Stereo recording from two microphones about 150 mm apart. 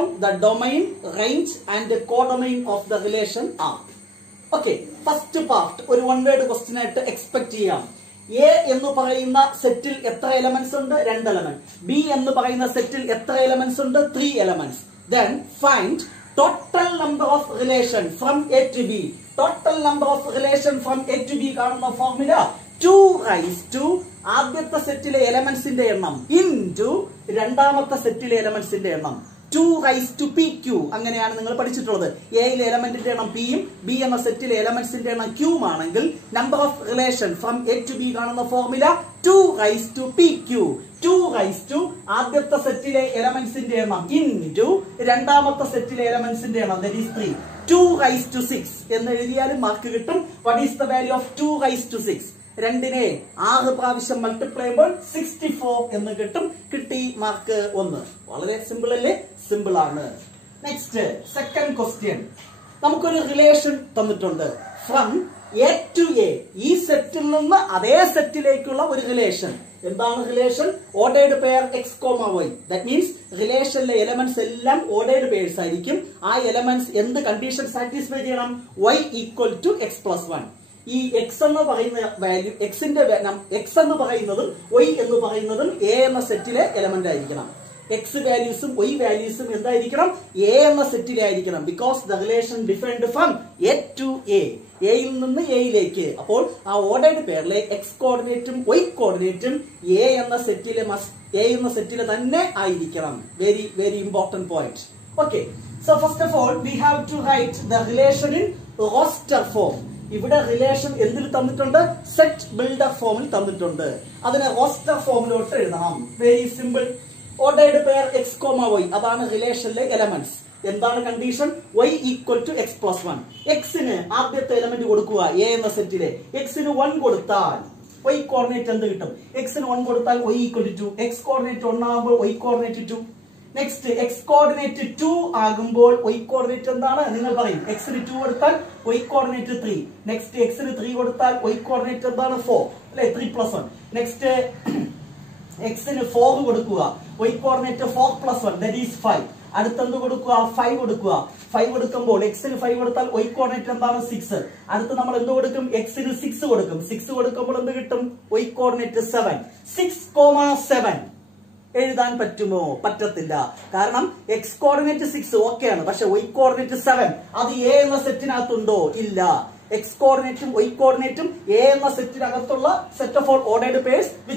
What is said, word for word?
the domain, range and the codomain of the relation are. Okay, first part, one one-word question to expect here. A ennu parayunna settil etra elements undu? two elements. B ennu parayunna settil etra elements undu? three elements. Then find total number of relation from A to B. Total number of relation from A to B കാണുന്ന formula two raised to ആദ്യത്തെ സെറ്റിലെ എലമെന്റ്സിന്റെ എണ്ണം into രണ്ടാമത്തെ സെറ്റിലെ എലമെന്റ്സിന്റെ എണ്ണം two raised to P Q. അങ്ങനെയാണ് നിങ്ങൾ പഠിച്ചിട്ടുള്ളത്. A യിലെ എലമെന്റിന്റെ എണ്ണം P യും B എന്ന സെറ്റിലെ എലമെന്റ്സിന്റെ എണ്ണം Q ആണെങ്കിൽ number of relation from A to B കാണുന്ന formula two raised to P Q. two raised to ആദ്യത്തെ സെറ്റിലെ എലമെന്റ്സിന്റെ എണ്ണം into രണ്ടാമത്തെ സെറ്റിലെ എലമെന്റ്സിന്റെ എണ്ണം, that is three. two raised to six എന്ന് എഴുതിയാലും മാർക്ക് കിട്ടും. What is the value of two raised to six? രണ്ടിനെ ആറ് പ്രാവശ്യം മൾട്ടിപ്ലൈ ചെയ്യുമ്പോൾ sixty-four എന്ന് കിട്ടും. കിട്ടി, മാർക്ക് ഒന്ന്. വളരെ സിമ്പിൾ അല്ലേ? സിമ്പിൾ ആണ്. Next second question. നമുക്കൊരു റിലേഷൻ തന്നിട്ടുണ്ട്. ഫ്രം എ ടു എ, ഈ സെറ്റിൽ നിന്ന് അതേ സെറ്റിലേക്കുള്ള ഒരു റിലേഷൻ. എന്താണ് relation? Ordered pair X comma Y. That means റിലേഷനിലെ elements എല്ലാം ഓർഡേർഡ് പെയർസ് ആയിരിക്കും. ആ എലമെന്റ്സ് എന്ത് കണ്ടീഷൻ സാറ്റിസ്ഫൈ ചെയ്യണം? Y equal to X plus one. ഈ എക്സ് എന്ന് പറയുന്ന വാല്യൂ, എക്സിന്റെ എക്സ് എന്ന് പറയുന്നതും വൈ എന്ന് പറയുന്നതും എ എന്ന സെറ്റിലെ എലമെന്റ് ആയിരിക്കണം. എക്സ് വാല്യൂസും വൈ വാല്യൂസും എന്തായിരിക്കണം? എ എന്ന സെറ്റിലെ ആയിരിക്കണം. Because the relation defined from A to A, എയിൽ നിന്ന് എയിലേക്ക്. അപ്പോൾ ആ ഓർഡേർഡ് പെയറിലെ എക്സ് കോർഡിനേറ്റും വൈ കോർഡിനേറ്റും എ എന്ന സെറ്റിലെ എ എന്ന സെറ്റിലെ തന്നെ ആയിരിക്കണം. Very very important point. Okay, so first of all we have to write the relation in roster form. ഇവിടെ റിലേഷൻ എന്തിൽ തന്നിട്ടുണ്ട്? സെറ്റ് ബിൽഡർ ഫോമിൽ തന്നിട്ടുണ്ട്. അതിനെ റോസ്റ്റർ ഫോമിലോട്ട് എഴുതണം. Very simple. Ordered pair X comma Y, അതാണ് റിലേഷനിലെ എലമെന്റ്സ്. എന്താണ് condition? Y equal to X plus one. എക്സിന് ആദ്യത്തെ എലമെന്റ് കൊടുക്കുക എ എന്ന സെറ്റിലെ. എക്സിന് വൺ കൊടുത്താൽ വൈ കോർഡിനേറ്റ് എന്ത് കിട്ടും? എക്സിന് വൺ കൊടുത്താൽ Y equal to to. X coordinate ഒന്നാകുമ്പോൾ Y coordinate to. Next X coordinate to ആകുമ്പോൾ വൈ കോർഡിനേറ്റ് എന്താണ്? നിങ്ങൾ പറയും. എക്സിന് ടു കൊടുത്താൽ വൈ കോർഡിനേറ്റ് ത്രീ. നെക്സ്റ്റ് എക്സിന് ത്രീ കൊടുത്താൽ വൈ കോർഡിനേറ്റ് എന്താണ്? ഫോർ അല്ലെ? Three plus one. നെക്സ്റ്റ് എക്സിന് ഫോർ കൊടുക്കുക, Y coordinate four plus one, that is five. അടുത്തെന്ത് കൊടുക്കുക? ഫൈവ് കൊടുക്കുക. ഫൈവ് കൊടുക്കുമ്പോൾ എക്സിന് ഫൈവ് കൊടുത്താൽ വൈ കോർഡിനേറ്റ് എന്താണ്? സിക്സ്. അടുത്ത് നമ്മൾ എന്ത് കൊടുക്കും? എക്സിന് സിക്സ് കൊടുക്കും. സിക്സ് കൊടുക്കുമ്പോൾ എന്ത് കിട്ടും? Y coordinate seven. Six comma seven എഴുതാൻ പറ്റുമോ? പറ്റത്തില്ല. കാരണം എക്സ് കോർഡിനേറ്റ് സിക്സ് ഓക്കെ ആണ്, പക്ഷെ വൈ കോർഡിനേറ്റ് സെവൻ അത് എ എന്ന സെറ്റിനകത്തുണ്ടോ? ഇല്ല. എക്സ് കോർഡിനേറ്റും വൈ കോർഡിനേറ്റും എ എന്ന സെറ്റിനകത്തുള്ള set of all ordered pairs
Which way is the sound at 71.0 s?
35° right (ahead or behind).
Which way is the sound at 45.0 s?
20° right (ahead or behind).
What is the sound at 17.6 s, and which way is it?
A woman's voice, 35° right (ahead or behind).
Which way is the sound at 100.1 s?
30° right (ahead or behind).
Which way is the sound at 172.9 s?
5° right (ahead or behind).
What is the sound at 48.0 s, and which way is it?
A woman's voice, 20° right (ahead or behind).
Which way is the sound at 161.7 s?
15° right (ahead or behind).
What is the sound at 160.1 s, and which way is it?
Speech, centre (ahead or behind).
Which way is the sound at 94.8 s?
25° right (ahead or behind).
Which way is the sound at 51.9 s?
15° right (ahead or behind).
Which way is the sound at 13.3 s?
30° right (ahead or behind).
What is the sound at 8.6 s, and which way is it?
A woman's voice, 30° right (ahead or behind).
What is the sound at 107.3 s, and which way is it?
Speech, 25° right (ahead or behind).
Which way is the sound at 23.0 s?
15° right (ahead or behind).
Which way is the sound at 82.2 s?
30° right (ahead or behind).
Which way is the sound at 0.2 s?
35° right (ahead or behind).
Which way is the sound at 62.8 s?
35° right (ahead or behind).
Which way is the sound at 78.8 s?
25° right (ahead or behind).